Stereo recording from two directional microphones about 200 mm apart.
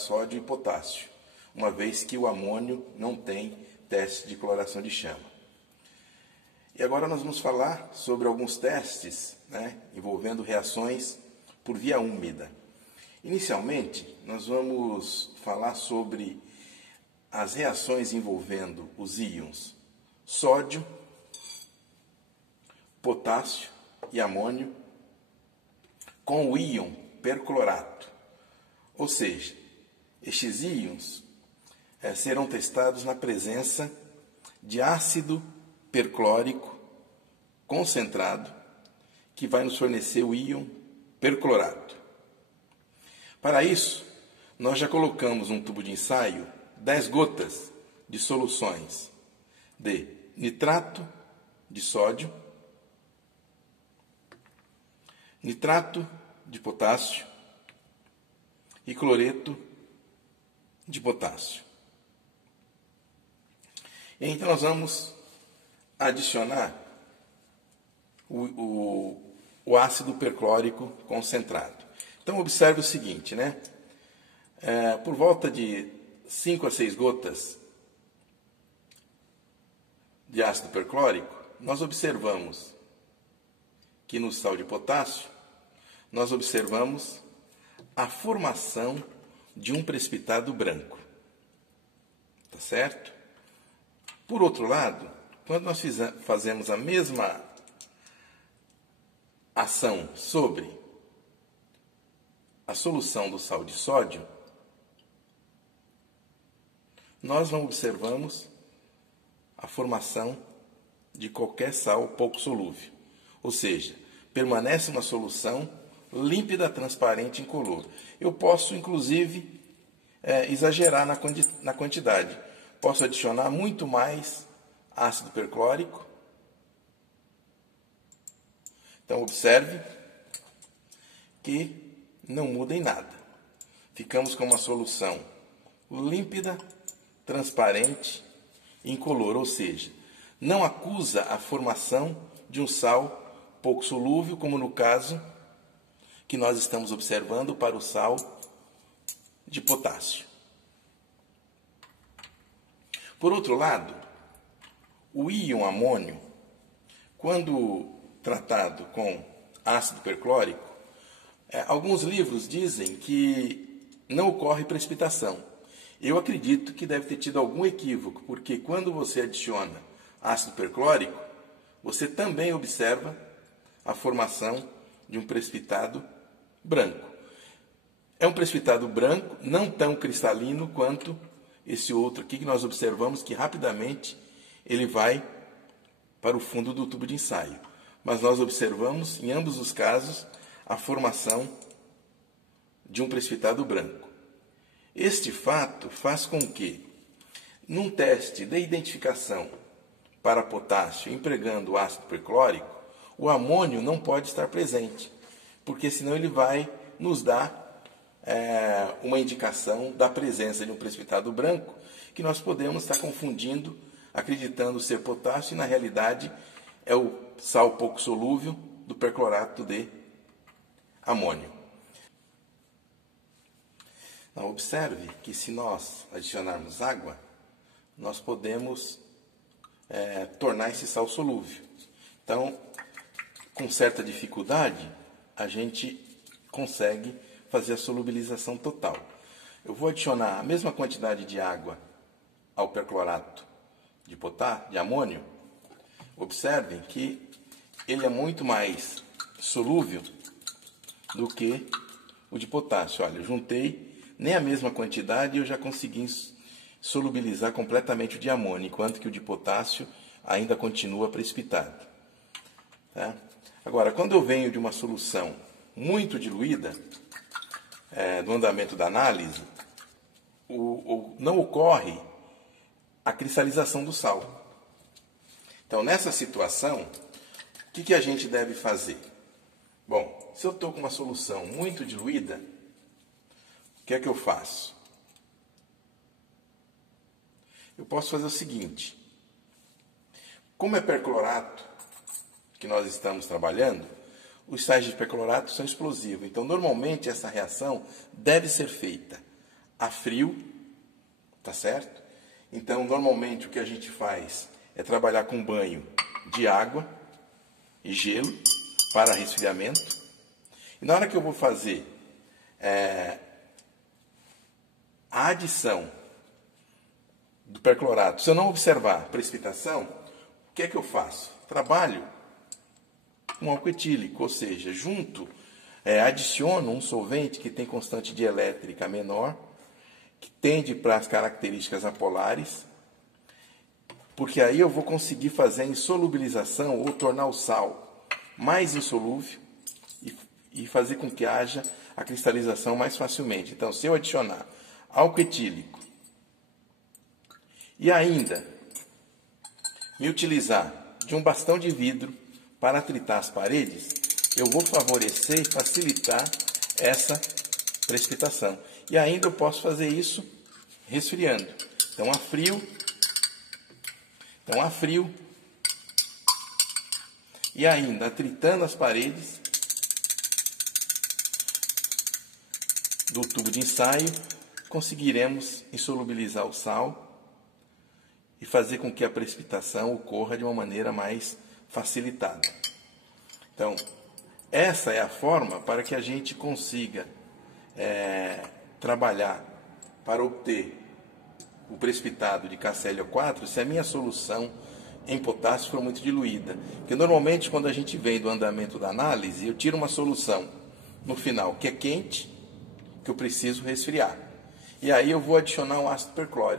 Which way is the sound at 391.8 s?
35° left (ahead or behind).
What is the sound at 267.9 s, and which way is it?
Speech, 35° left (ahead or behind).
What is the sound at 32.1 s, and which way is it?
A man's voice, 35° left (ahead or behind).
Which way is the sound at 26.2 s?
40° left (ahead or behind).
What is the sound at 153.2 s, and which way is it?
A man's voice, 35° left (ahead or behind).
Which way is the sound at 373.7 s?
35° left (ahead or behind).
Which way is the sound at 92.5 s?
40° left (ahead or behind).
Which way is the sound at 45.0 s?
30° left (ahead or behind).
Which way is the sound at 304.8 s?
40° left (ahead or behind).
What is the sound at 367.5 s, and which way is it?
A man's voice, 35° left (ahead or behind).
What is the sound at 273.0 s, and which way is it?
Speech, 35° left (ahead or behind).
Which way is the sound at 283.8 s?
35° left (ahead or behind).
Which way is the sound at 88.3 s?
35° left (ahead or behind).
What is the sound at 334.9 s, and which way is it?
Speech, 35° left (ahead or behind).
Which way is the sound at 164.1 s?
35° left (ahead or behind).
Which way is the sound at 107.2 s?
30° left (ahead or behind).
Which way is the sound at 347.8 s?
30° left (ahead or behind).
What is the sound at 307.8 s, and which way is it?
A man's voice, 35° left (ahead or behind).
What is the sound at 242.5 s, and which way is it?
Speech, 30° left (ahead or behind).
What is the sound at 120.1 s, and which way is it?
Speech, 35° left (ahead or behind).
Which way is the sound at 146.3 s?
35° left (ahead or behind).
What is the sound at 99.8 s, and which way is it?
A man's voice, 30° left (ahead or behind).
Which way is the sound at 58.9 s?
35° left (ahead or behind).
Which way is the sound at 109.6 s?
30° left (ahead or behind).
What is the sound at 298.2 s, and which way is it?
A man's voice, 35° left (ahead or behind).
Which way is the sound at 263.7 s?
30° left (ahead or behind).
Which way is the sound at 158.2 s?
40° left (ahead or behind).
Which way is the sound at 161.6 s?
30° left (ahead or behind).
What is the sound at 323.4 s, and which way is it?
Speech, 35° left (ahead or behind).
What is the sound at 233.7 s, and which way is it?
Speech, 35° left (ahead or behind).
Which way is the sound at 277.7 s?
35° left (ahead or behind).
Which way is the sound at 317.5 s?
35° left (ahead or behind).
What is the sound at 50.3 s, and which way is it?
A man's voice, 30° left (ahead or behind).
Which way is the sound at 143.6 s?
35° left (ahead or behind).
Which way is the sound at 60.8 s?
35° left (ahead or behind).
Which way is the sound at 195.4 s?
35° left (ahead or behind).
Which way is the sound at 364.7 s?
35° left (ahead or behind).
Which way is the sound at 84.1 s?
30° left (ahead or behind).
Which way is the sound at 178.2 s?
35° left (ahead or behind).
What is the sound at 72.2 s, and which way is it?
A man's voice, 35° left (ahead or behind).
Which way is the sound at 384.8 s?
30° left (ahead or behind).